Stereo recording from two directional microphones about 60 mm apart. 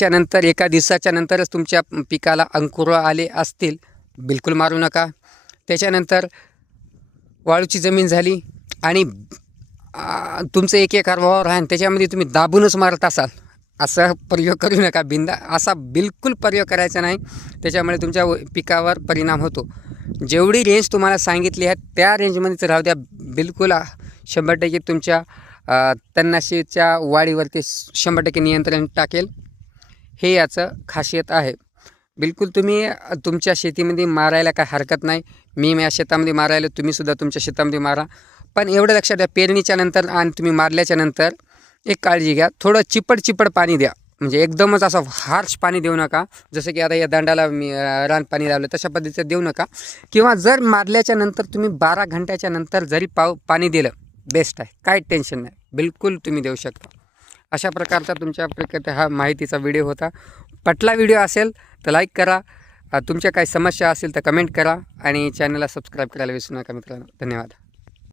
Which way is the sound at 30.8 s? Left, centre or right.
Right.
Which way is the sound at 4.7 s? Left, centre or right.
Left.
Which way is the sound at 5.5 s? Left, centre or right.
Left.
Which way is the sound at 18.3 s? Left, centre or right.
Left.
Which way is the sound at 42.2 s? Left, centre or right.
Right.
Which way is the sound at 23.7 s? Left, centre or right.
Left.